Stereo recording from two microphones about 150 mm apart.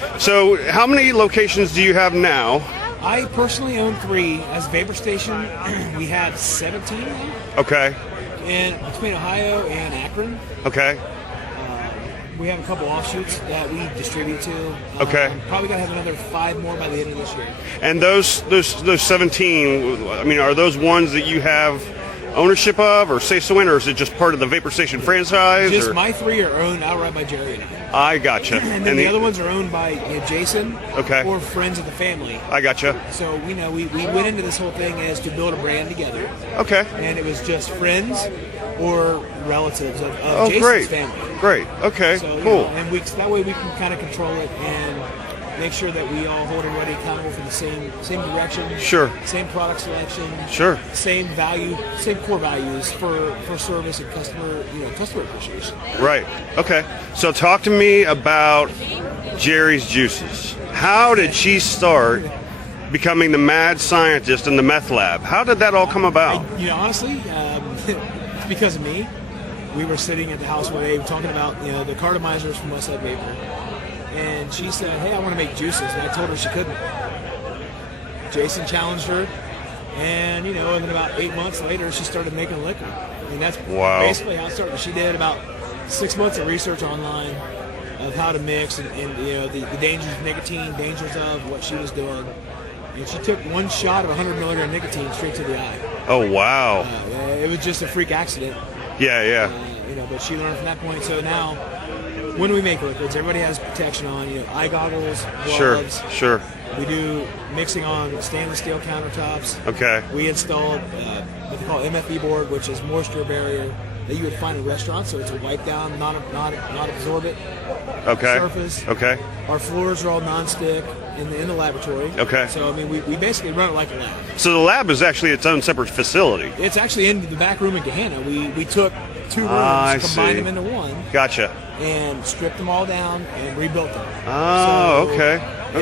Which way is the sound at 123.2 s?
35° right (ahead or behind).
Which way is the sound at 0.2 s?
Centre (ahead or behind).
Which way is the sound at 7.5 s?
Centre (ahead or behind).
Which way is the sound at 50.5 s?
Centre (ahead or behind).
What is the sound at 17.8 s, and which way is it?
A man's voice, 5° left (ahead or behind).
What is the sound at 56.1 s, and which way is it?
A man's voice, 5° left (ahead or behind).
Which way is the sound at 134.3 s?
Centre (ahead or behind).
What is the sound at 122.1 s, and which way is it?
Speech, 10° left (ahead or behind).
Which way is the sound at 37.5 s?
65° right (ahead or behind).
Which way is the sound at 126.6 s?
40° right (ahead or behind).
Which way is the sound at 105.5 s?
Centre (ahead or behind).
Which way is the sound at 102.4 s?
35° right (ahead or behind).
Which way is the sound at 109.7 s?
Centre (ahead or behind).